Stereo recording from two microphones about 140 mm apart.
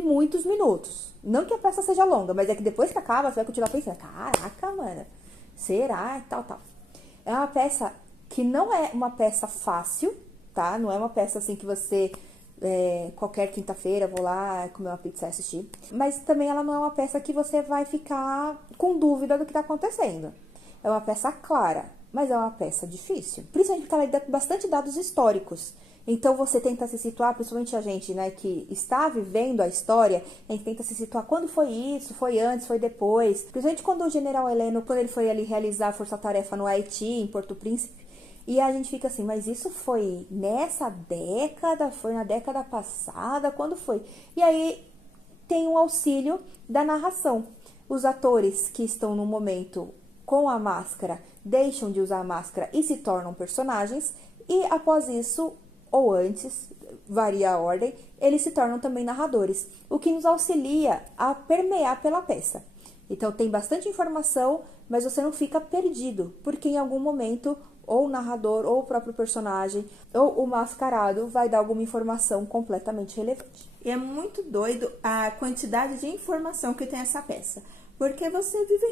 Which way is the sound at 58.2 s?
5° left (ahead or behind).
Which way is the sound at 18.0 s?
5° left (ahead or behind).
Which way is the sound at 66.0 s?
5° left (ahead or behind).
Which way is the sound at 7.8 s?
Centre (ahead or behind).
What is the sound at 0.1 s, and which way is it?
Speech, 5° right (ahead or behind).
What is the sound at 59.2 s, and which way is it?
A woman's voice, centre (ahead or behind).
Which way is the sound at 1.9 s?
20° right (ahead or behind).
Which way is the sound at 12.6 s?
20° right (ahead or behind).